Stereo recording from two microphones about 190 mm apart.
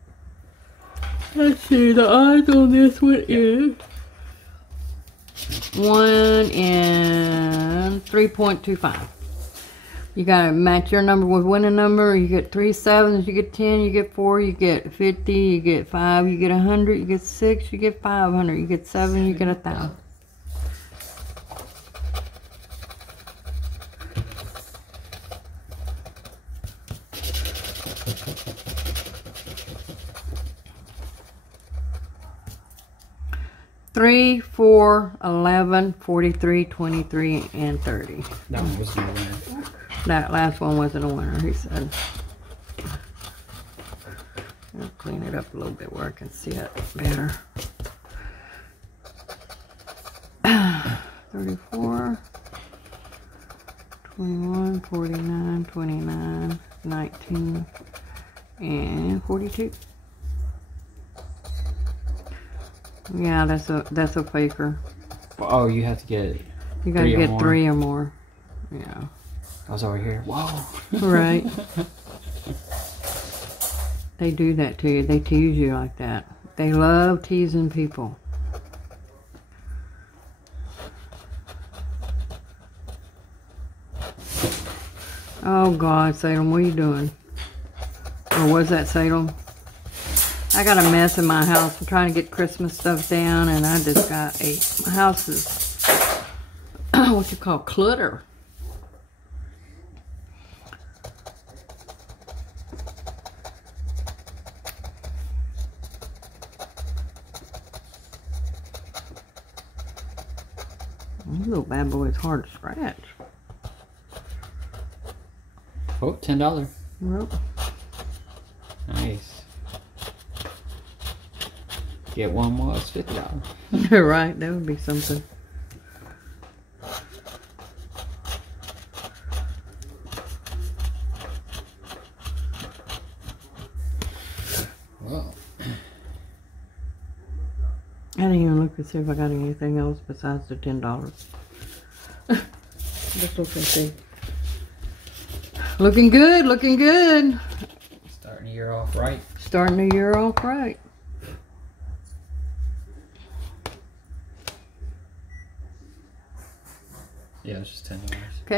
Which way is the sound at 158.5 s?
15° left (ahead or behind).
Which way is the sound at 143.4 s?
50° left (ahead or behind).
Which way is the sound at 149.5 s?
15° left (ahead or behind).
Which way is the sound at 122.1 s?
35° right (ahead or behind).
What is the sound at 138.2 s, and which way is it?
Speech, 20° left (ahead or behind).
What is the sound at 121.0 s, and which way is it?
Rub, 10° left (ahead or behind).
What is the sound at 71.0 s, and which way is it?
Speech, 15° left (ahead or behind).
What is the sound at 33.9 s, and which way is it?
Speech, 20° left (ahead or behind).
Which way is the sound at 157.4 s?
50° right (ahead or behind).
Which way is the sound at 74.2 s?
15° left (ahead or behind).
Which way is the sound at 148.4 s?
55° right (ahead or behind).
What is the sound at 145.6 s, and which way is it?
Speech, 20° left (ahead or behind).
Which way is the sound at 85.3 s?
15° left (ahead or behind).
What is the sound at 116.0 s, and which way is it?
Speech, 35° right (ahead or behind).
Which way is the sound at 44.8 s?
5° left (ahead or behind).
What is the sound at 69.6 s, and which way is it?
Speech, 35° right (ahead or behind).